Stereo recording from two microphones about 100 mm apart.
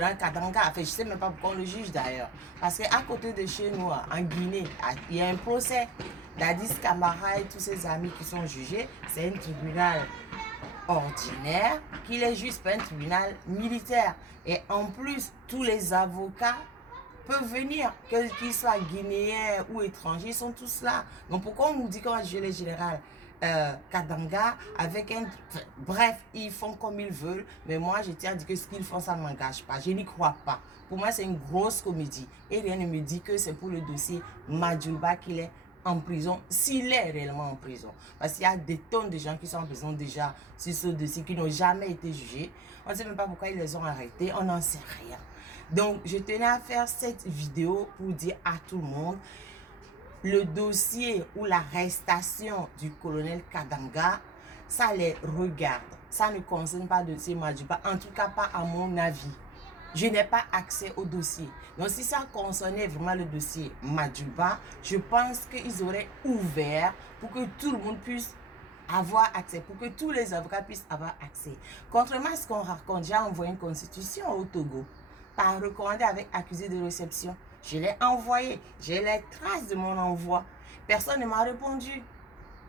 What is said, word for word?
Un cadran a fait, je sais même pas pourquoi on le juge d'ailleurs. Parce qu'à côté de chez nous, en Guinée, il y a un procès. Dadis Camara et tous ses amis qui sont jugés, c'est un tribunal ordinaire qui les juge, pas un tribunal militaire. Et en plus, tous les avocats peuvent venir, qu'ils soient guinéens ou étrangers, ils sont tous là. Donc pourquoi on nous dit qu'on va juger les généraux euh, Kadanga avec un... Bref, ils font comme ils veulent, mais moi je tiens à dire que ce qu'ils font, ça ne m'engage pas. Je n'y crois pas. Pour moi, c'est une grosse comédie. Et rien ne me dit que c'est pour le dossier Madjouba qu'il est en prison, s'il est réellement en prison. Parce qu'il y a des tonnes de gens qui sont en prison déjà sur ce dossier, qui n'ont jamais été jugés. On ne sait même pas pourquoi ils les ont arrêtés, on n'en sait rien. Donc, je tenais à faire cette vidéo pour dire à tout le monde, le dossier ou l'arrestation du colonel Kadanga, ça les regarde. Ça ne concerne pas le dossier Madjouba, en tout cas pas à mon avis. Je n'ai pas accès au dossier. Donc, si ça concernait vraiment le dossier Madjouba, je pense qu'ils auraient ouvert pour que tout le monde puisse avoir accès, pour que tous les avocats puissent avoir accès. Contrairement à ce qu'on raconte, j'ai envoyé une constitution au Togo, par recommandé avec accusé de réception. Je l'ai envoyé, j'ai les traces de mon envoi. Personne ne m'a répondu.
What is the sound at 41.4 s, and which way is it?
A woman's voice, 30° left (ahead or behind).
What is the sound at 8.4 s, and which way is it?
Speech, 25° left (ahead or behind).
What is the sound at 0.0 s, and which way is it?
Speech, 30° left (ahead or behind).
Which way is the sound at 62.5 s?
30° left (ahead or behind).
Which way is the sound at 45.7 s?
30° left (ahead or behind).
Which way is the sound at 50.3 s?
35° left (ahead or behind).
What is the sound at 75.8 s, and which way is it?
Speech, 25° left (ahead or behind).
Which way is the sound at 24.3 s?
25° left (ahead or behind).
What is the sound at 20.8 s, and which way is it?
A woman's voice, 25° left (ahead or behind).